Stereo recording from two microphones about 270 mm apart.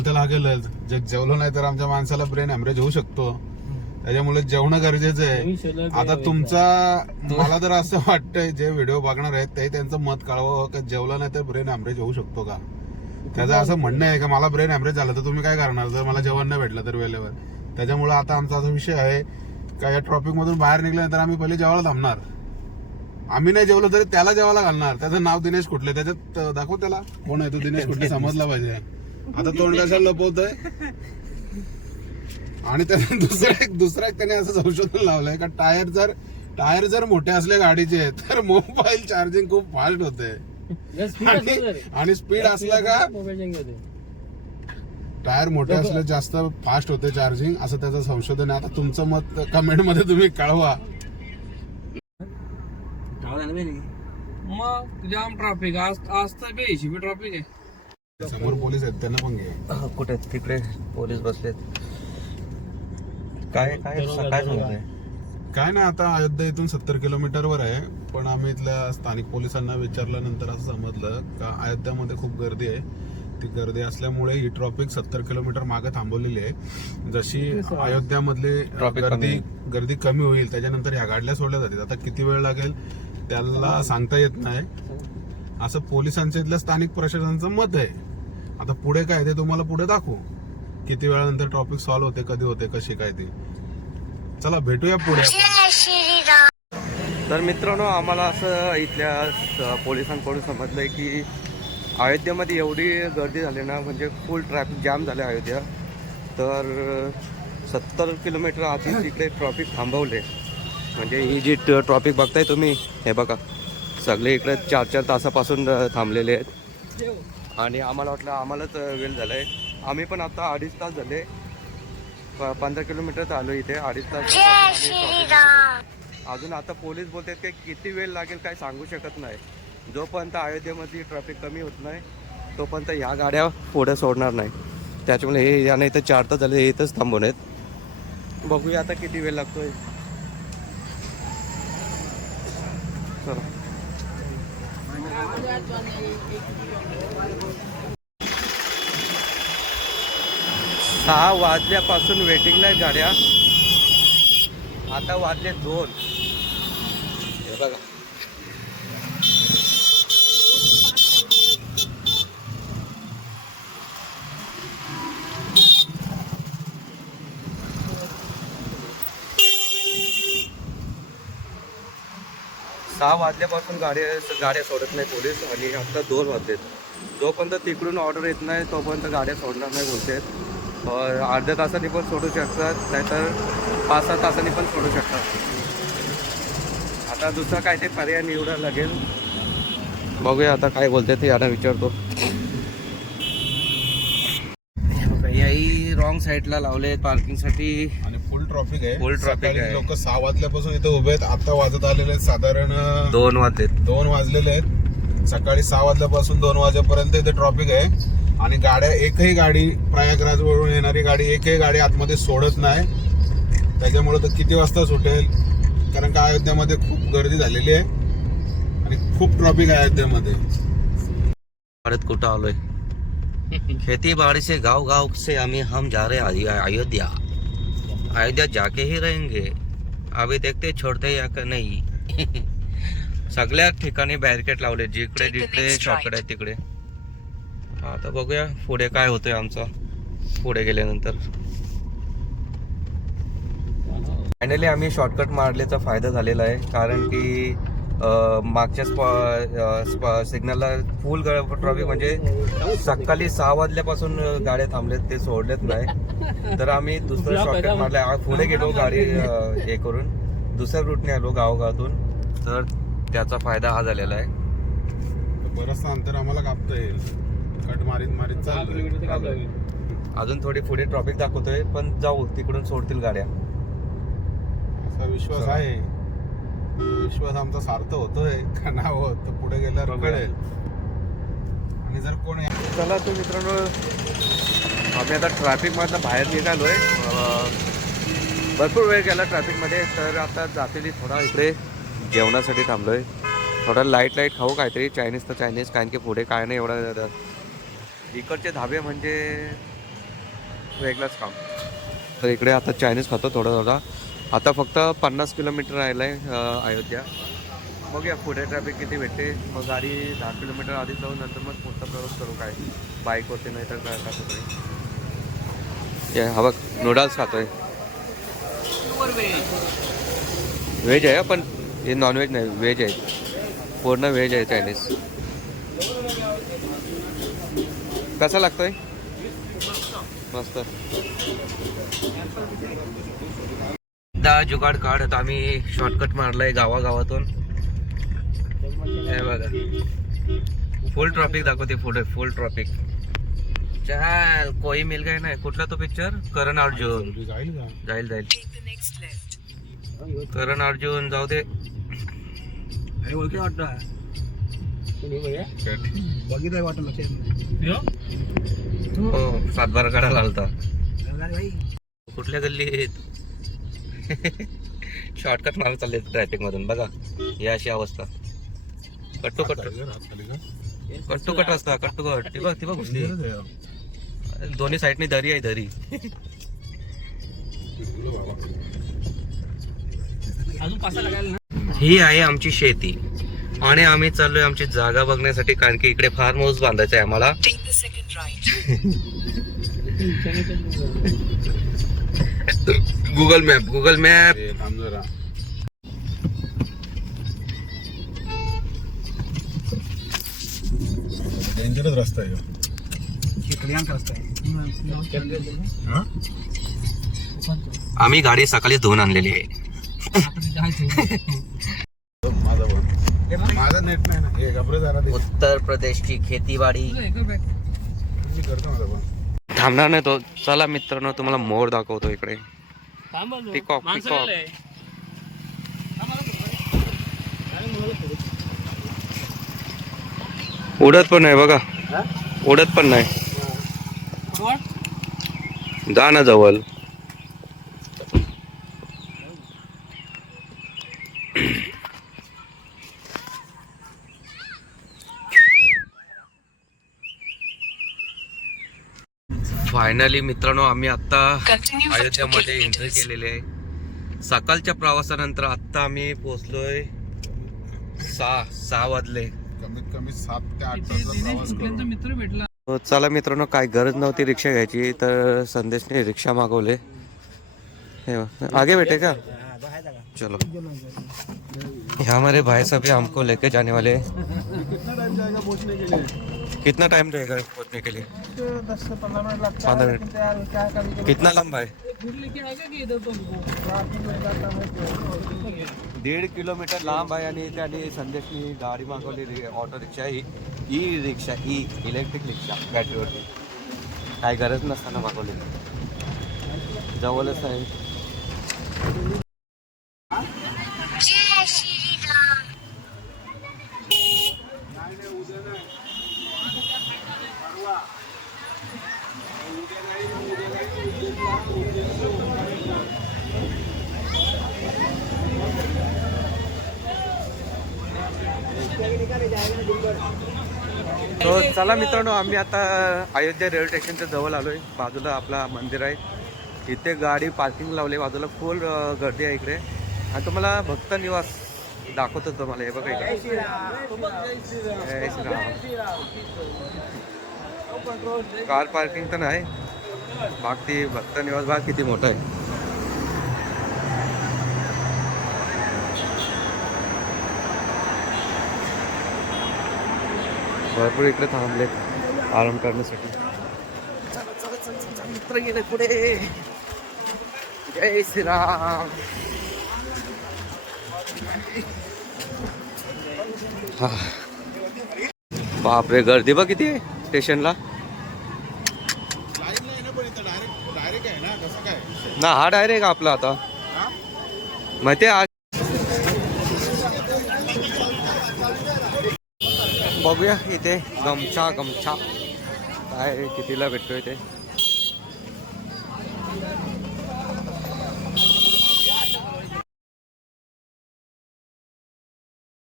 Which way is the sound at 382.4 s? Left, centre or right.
Centre.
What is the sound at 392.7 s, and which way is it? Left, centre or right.
Speech, centre.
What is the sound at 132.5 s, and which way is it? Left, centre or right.
Speech, centre.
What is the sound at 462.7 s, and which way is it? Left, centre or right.
Speech, centre.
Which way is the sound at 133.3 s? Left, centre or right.
Centre.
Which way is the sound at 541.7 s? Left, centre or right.
Centre.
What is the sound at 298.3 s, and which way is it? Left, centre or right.
Speech, centre.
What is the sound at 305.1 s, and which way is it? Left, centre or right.
Speech, centre.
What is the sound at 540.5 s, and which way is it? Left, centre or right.
A man's voice, centre.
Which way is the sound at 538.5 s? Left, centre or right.
Centre.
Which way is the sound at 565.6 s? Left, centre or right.
Centre.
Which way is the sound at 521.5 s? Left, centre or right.
Centre.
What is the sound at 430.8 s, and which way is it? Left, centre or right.
Speech, centre.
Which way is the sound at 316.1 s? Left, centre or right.
Centre.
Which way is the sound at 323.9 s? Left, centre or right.
Centre.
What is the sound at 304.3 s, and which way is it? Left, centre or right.
Speech, centre.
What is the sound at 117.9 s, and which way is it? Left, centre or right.
Speech, centre.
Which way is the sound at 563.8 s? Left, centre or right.
Centre.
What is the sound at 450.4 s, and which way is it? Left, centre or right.
Speech, left.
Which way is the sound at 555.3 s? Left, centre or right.
Centre.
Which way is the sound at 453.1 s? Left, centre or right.
Left.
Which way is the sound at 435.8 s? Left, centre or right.
Centre.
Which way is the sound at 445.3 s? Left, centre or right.
Centre.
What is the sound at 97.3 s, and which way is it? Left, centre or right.
Speech, centre.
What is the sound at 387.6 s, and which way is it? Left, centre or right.
Vehicle, centre.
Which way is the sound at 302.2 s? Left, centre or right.
Centre.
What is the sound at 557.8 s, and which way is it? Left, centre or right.
Speech, centre.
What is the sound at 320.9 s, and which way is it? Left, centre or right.
Speech, centre.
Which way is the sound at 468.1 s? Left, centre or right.
Centre.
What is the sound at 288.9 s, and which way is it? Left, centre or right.
Speech, centre.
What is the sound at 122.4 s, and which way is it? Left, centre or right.
Speech, centre.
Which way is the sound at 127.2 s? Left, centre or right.
Centre.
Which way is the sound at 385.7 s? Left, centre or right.
Left.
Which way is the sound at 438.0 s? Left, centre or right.
Centre.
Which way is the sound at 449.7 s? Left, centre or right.
Left.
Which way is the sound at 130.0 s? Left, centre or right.
Centre.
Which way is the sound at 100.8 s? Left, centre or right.
Centre.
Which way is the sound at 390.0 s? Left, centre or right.
Centre.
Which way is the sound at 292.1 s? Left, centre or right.
Centre.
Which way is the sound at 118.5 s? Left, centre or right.
Centre.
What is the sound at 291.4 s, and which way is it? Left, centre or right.
Speech, centre.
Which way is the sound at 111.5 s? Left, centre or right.
Centre.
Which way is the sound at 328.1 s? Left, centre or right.
Centre.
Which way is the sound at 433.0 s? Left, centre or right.
Right.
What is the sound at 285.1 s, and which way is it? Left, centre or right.
Speech, centre.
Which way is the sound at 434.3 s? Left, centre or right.
Centre.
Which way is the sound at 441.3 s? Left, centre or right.
Centre.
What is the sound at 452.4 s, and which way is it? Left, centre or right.
Speech, centre.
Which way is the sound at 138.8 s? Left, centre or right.
Centre.